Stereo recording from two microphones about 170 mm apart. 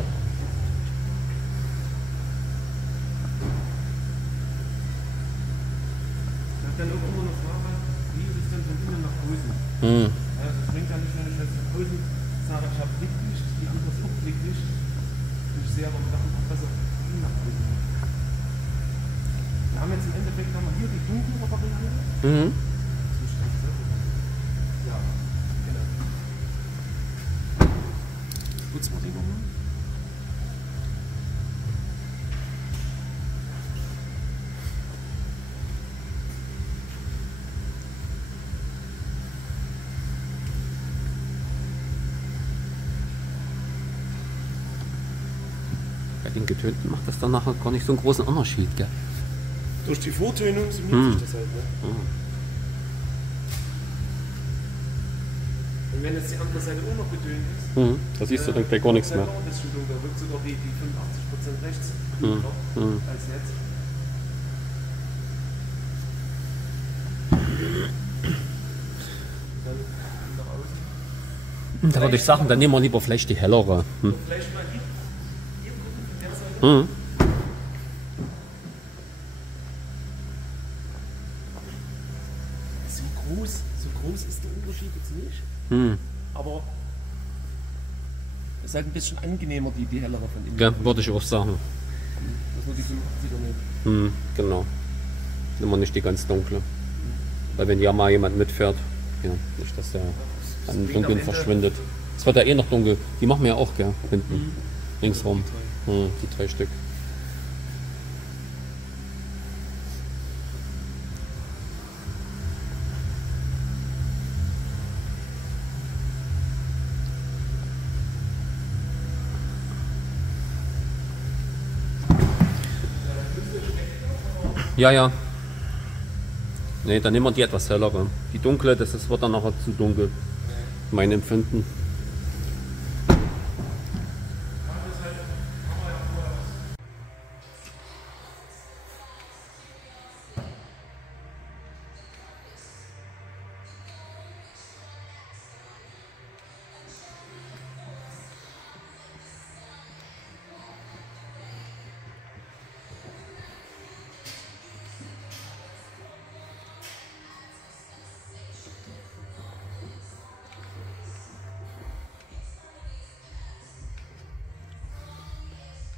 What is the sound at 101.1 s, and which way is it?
Speech, 20° right (ahead or behind).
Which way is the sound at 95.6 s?
20° right (ahead or behind).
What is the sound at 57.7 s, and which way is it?
Speech, centre (ahead or behind).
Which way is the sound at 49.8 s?
55° right (ahead or behind).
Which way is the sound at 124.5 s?
Centre (ahead or behind).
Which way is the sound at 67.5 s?
25° right (ahead or behind).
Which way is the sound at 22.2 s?
15° right (ahead or behind).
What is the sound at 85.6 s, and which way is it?
Speech, 10° right (ahead or behind).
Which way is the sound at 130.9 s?
Centre (ahead or behind).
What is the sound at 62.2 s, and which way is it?
Music, 10° right (ahead or behind).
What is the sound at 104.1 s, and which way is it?
Speech, 20° right (ahead or behind).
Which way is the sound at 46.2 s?
20° right (ahead or behind).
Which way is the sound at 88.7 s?
55° right (ahead or behind).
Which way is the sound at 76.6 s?
20° right (ahead or behind).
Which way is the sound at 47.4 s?
10° right (ahead or behind).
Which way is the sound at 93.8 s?
20° right (ahead or behind).